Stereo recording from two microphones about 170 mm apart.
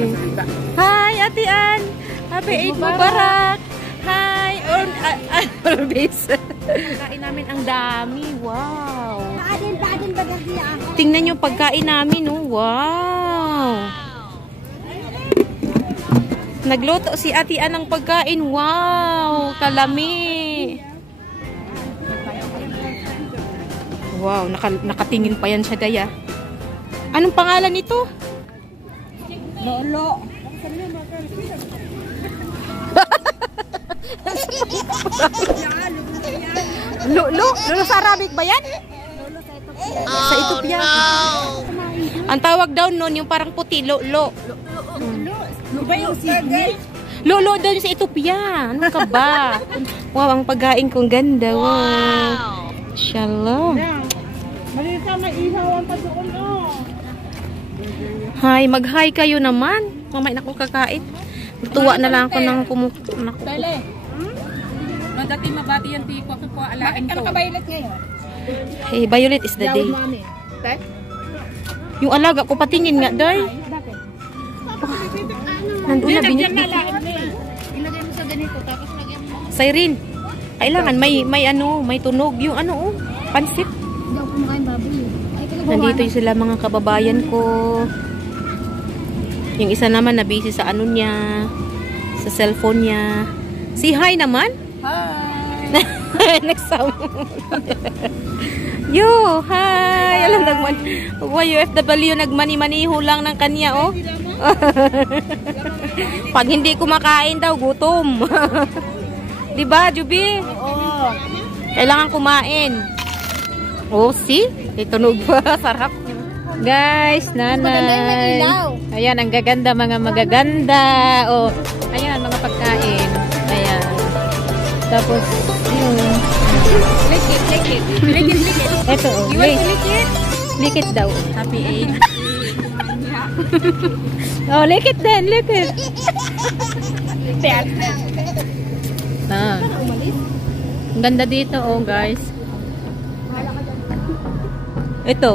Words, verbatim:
Hi, Ate Ann. Happy Eid Mubarak. Hi. Always. Pagkain namin ang dami. Wow. Tingnan yung pagkain namin. Oh. Wow. Nagluto si Ate Ann ng pagkain. Wow. Kalami. Wow. Naka, nakatingin pa yan siya, Daya. Anong pangalan nito? Lolo. Lolo? Lolo sa Arabic ba yan? Oh, sa Ethiopia. No. Ang tawag daw nun, yung parang puti, lolo. Lolo ba yung Sydney? Lolo daw yung sa Ethiopia. Ano ka ba? Wow, ang pagkain kong ganda. Wow. Inshallah. Malita na ihawan pa doon, oh. Hi, mag-hi kayo naman. Mamay na ko kakain. Tuwa na lang ako ng kumukuha. Dale. Madati mabati yan tiko ko alain to. Ano ka Violet ngayon? Hey, Violet is the day. Yung alaga ko patingin nga, Day. Bakit? Nandun na binit. Ilagay mo sa ganito tapos lagyan mo. Siren. Kailangan may may ano, may tunog yung ano oh, pansit. Hindi ako kumakain baboy. Nandito yung sila mga kababayan ko. Yung isa naman na busy sa ano niya, sa cellphone niya. Si hi naman. Hi. Nagsawa. Yo, hi. Alam nagman. Why U F W nagmani-maniho lang ng kanya oh. Pag hindi kumakain daw gutom. 'Di ba, Juby? Oo. Kailangan kumain. Oh, see? Itunog pa. Sarap. Guys, nanay. Ayan, ang gaganda, mga magaganda. Oh, ayan, mga pagkain. Ayan. Tapos, yung... Lick it, lick it. Lick it, lick it. Ito, oh. You want to lick it? Lick it daw. Happy Eid. Oh, lick it then, lick it. Ah. Ang ganda dito, oh, guys. Ito.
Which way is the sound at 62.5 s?
Centre (ahead or behind).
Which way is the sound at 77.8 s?
55° left (ahead or behind).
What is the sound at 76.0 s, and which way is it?
A woman's voice, 60° left (ahead or behind).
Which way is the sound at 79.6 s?
Centre (ahead or behind).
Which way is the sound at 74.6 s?
10° left (ahead or behind).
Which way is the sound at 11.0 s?
15° left (ahead or behind).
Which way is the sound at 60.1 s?
25° left (ahead or behind).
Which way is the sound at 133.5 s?
Centre (ahead or behind).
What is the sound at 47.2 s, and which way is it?
Speech, centre (ahead or behind).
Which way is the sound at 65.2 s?
75° left (ahead or behind).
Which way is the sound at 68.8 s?
Centre (ahead or behind).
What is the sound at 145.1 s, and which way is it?
Speech, centre (ahead or behind).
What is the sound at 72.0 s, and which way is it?
A woman's voice, centre (ahead or behind).